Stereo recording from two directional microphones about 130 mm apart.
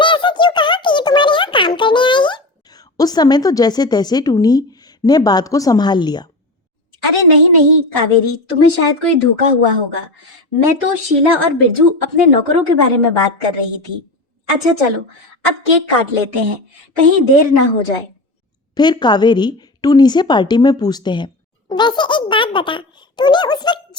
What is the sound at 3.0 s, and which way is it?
A woman's voice, 30° left (ahead or behind).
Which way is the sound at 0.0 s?
40° left (ahead or behind).